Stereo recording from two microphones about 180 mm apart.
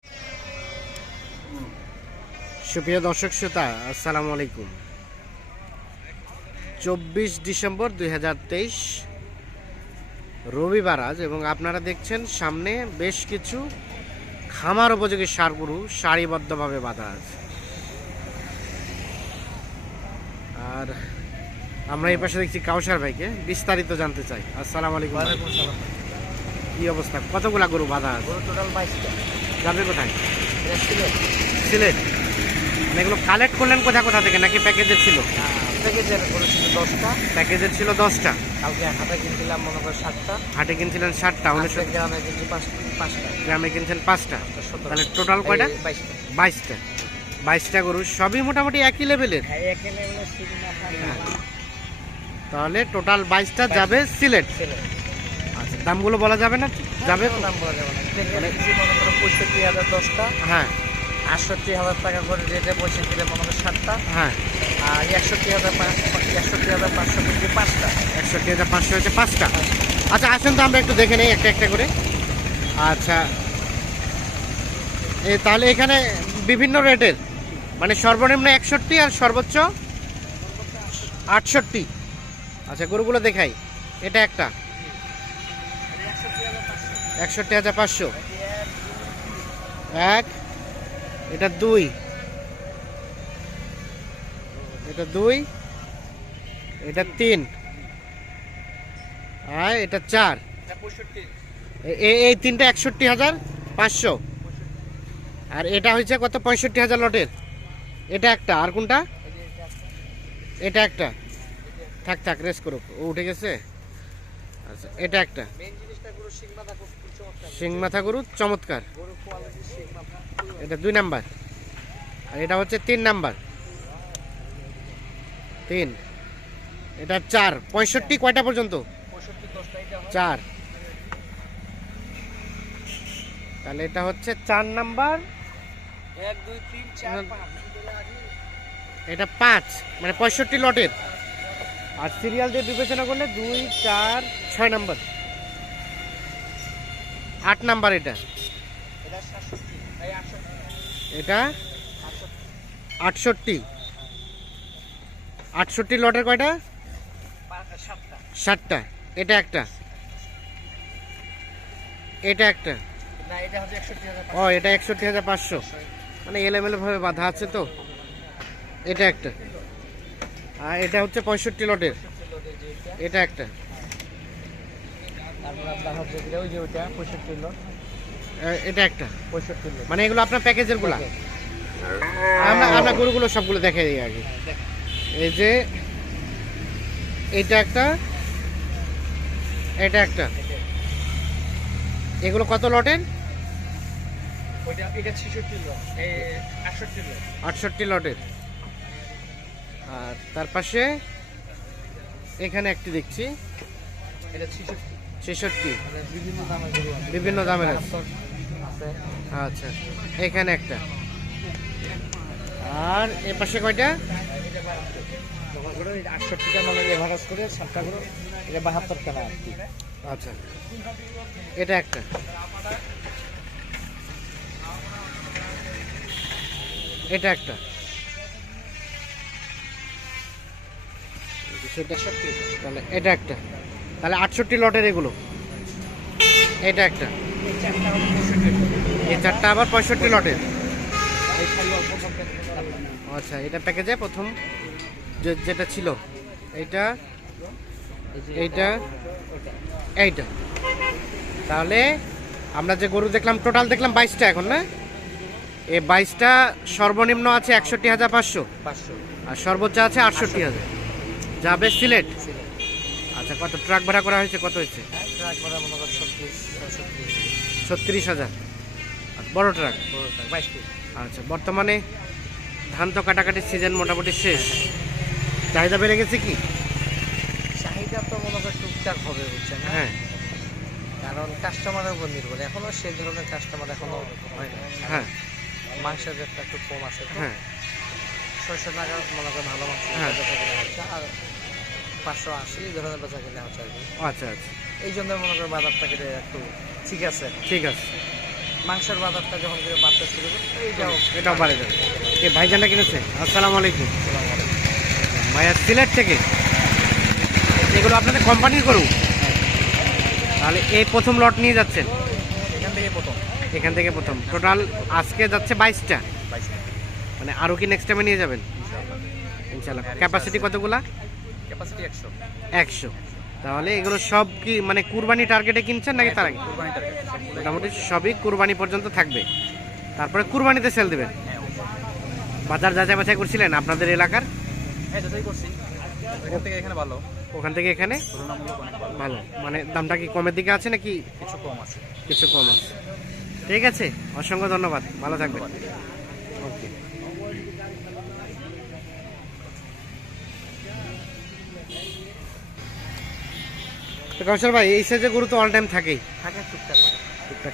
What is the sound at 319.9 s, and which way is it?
Speech, 5° right (ahead or behind).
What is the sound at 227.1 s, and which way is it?
A man's voice, centre (ahead or behind).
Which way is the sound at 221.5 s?
Centre (ahead or behind).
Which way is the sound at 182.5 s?
Centre (ahead or behind).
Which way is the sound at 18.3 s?
65° right (ahead or behind).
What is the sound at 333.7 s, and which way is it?
Speech, 5° right (ahead or behind).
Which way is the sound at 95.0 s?
5° right (ahead or behind).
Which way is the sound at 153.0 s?
Centre (ahead or behind).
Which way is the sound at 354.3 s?
Centre (ahead or behind).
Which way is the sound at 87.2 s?
Centre (ahead or behind).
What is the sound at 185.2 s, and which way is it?
Speech, 5° left (ahead or behind).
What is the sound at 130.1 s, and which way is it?
Speech, centre (ahead or behind).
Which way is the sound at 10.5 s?
5° left (ahead or behind).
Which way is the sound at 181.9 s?
10° right (ahead or behind).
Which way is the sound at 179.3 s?
20° left (ahead or behind).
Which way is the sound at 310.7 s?
5° right (ahead or behind).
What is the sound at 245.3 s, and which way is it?
Speech, centre (ahead or behind).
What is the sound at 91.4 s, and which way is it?
Speech, 5° right (ahead or behind).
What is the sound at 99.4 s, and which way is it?
Speech, centre (ahead or behind).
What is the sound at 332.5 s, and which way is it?
Speech, 5° right (ahead or behind).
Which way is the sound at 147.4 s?
5° right (ahead or behind).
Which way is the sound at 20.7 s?
Centre (ahead or behind).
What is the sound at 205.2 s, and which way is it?
Speech, centre (ahead or behind).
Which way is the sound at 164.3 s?
5° right (ahead or behind).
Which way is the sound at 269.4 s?
5° left (ahead or behind).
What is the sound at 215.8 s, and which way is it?
Speech, 40° left (ahead or behind).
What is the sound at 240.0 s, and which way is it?
Speech, 15° right (ahead or behind).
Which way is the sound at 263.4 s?
5° left (ahead or behind).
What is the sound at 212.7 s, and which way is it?
Speech, 10° right (ahead or behind).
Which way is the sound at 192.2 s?
Centre (ahead or behind).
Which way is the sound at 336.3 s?
5° right (ahead or behind).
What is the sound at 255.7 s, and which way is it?
Speech, centre (ahead or behind).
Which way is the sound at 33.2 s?
Centre (ahead or behind).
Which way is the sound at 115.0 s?
5° right (ahead or behind).